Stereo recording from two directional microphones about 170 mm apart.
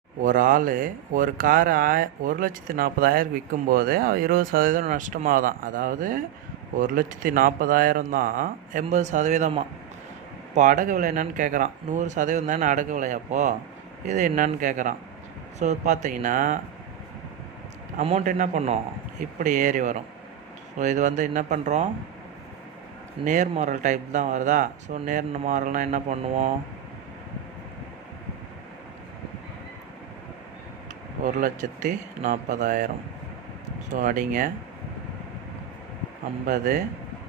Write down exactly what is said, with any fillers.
ஒரு ஆள் ஒரு காரை ஆய ஒரு லட்சத்தி நாற்பதாயிரம் விற்கும்போது இருபது சதவீதம் நஷ்டமாகதான். அதாவது ஒரு லட்சத்தி நாற்பதாயிரம் தான் எண்பது சதவீதமாக. இப்போ அடகு விலை என்னன்னு கேட்குறான். நூறு சதவீதம் தானே அடகு விலை. அப்போது இது என்னன்னு கேட்குறான். ஸோ பார்த்தீங்கன்னா அமௌண்ட் என்ன பண்ணும், இப்படி ஏறி வரும். ஸோ இது வந்து என்ன பண்ணுறோம், நேர்மாறல் டைப் தான் வருதா. ஸோ நேர்மாறல்னால் என்ன பண்ணுவோம், ஒரு லட்சத்தி நாற்பதாயிரம். ஸோ அடிங்க ஐம்பது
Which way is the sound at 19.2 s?
50° right (ahead or behind).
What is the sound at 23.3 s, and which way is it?
Speech, 45° right (ahead or behind).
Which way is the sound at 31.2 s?
50° right (ahead or behind).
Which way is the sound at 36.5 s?
50° right (ahead or behind).